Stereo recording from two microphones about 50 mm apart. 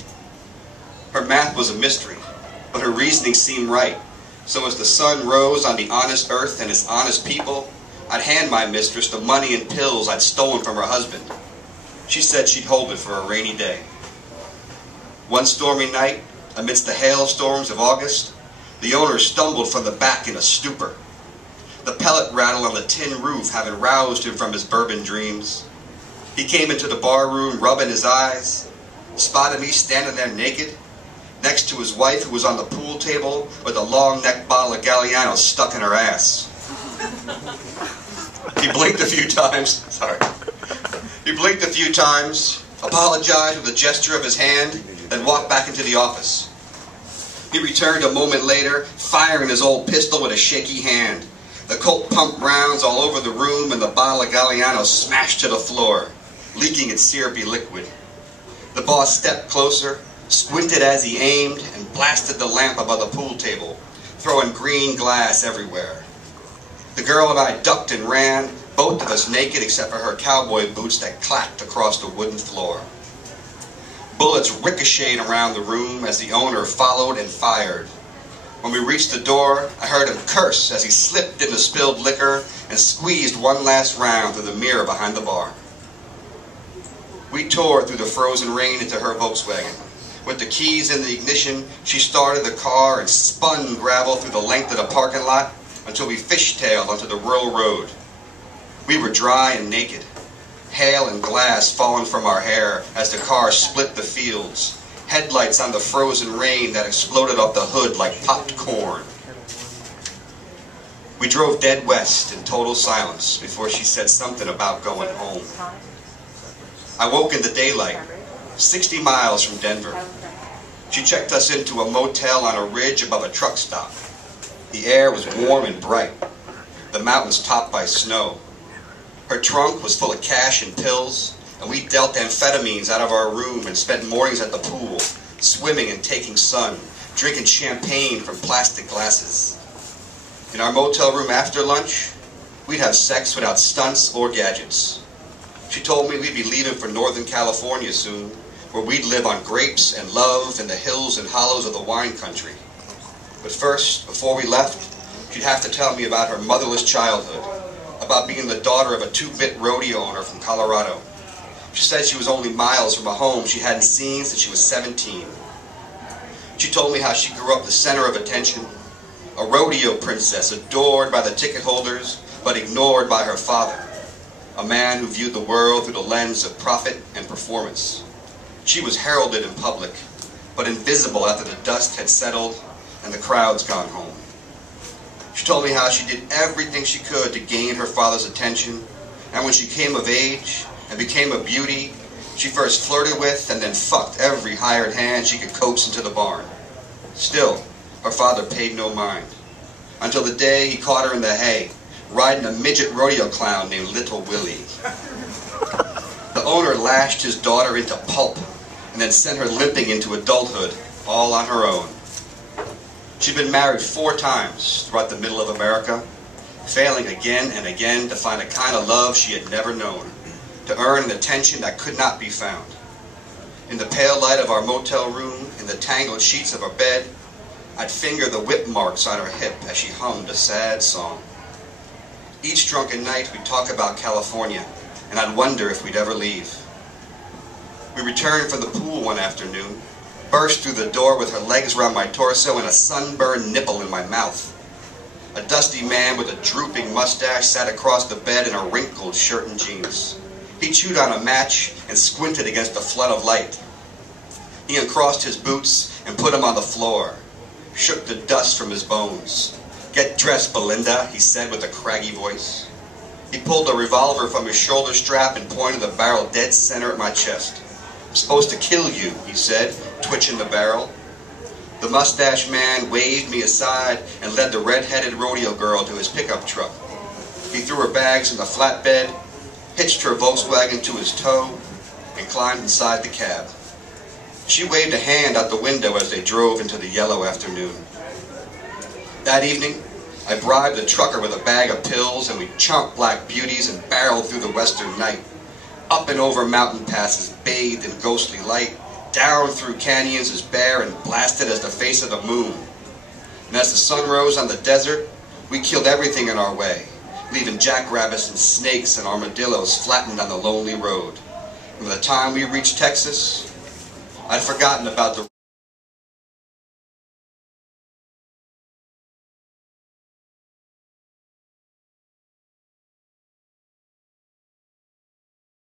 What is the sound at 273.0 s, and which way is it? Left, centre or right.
Speech, centre.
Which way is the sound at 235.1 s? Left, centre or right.
Centre.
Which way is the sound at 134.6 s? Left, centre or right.
Centre.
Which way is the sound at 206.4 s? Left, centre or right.
Centre.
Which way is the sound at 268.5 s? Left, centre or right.
Centre.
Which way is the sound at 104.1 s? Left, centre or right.
Centre.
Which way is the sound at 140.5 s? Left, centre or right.
Centre.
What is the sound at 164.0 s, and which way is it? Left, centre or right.
A man's voice, centre.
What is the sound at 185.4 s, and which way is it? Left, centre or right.
Speech, right.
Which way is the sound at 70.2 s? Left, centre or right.
Centre.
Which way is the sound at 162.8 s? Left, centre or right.
Right.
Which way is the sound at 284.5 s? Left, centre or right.
Centre.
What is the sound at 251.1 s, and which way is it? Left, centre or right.
A man's voice, centre.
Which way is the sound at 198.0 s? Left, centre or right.
Right.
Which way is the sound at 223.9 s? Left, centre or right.
Right.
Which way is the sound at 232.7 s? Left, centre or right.
Centre.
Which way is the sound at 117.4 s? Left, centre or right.
Right.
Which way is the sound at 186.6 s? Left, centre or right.
Right.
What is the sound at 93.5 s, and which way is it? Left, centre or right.
A man's voice, right.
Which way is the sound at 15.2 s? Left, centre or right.
Centre.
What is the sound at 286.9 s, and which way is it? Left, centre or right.
Speech, right.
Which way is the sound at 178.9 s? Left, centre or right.
Right.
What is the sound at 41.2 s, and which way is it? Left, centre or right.
A man's voice, centre.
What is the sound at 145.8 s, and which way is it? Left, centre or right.
Speech, centre.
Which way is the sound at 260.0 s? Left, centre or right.
Right.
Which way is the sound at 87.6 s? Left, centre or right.
Right.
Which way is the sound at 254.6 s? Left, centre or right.
Centre.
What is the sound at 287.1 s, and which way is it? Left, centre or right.
Speech, centre.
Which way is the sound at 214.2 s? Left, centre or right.
Centre.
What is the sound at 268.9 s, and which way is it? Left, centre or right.
A man's voice, centre.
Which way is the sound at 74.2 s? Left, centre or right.
Right.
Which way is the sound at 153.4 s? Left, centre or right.
Centre.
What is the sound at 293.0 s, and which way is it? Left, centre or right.
Speech, right.